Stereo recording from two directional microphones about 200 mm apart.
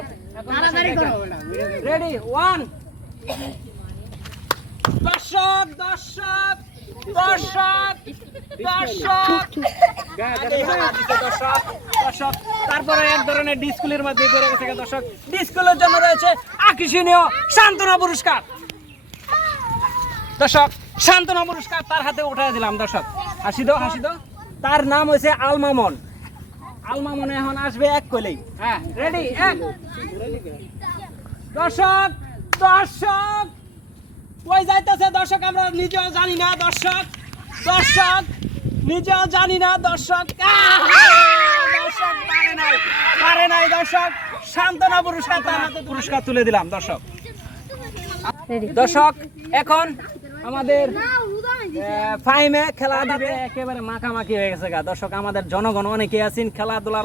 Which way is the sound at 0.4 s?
60° left (ahead or behind).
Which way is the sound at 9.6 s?
10° right (ahead or behind).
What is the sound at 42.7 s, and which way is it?
Speech, 10° right (ahead or behind).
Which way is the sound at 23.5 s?
5° left (ahead or behind).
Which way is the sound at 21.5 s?
Centre (ahead or behind).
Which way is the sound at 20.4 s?
20° left (ahead or behind).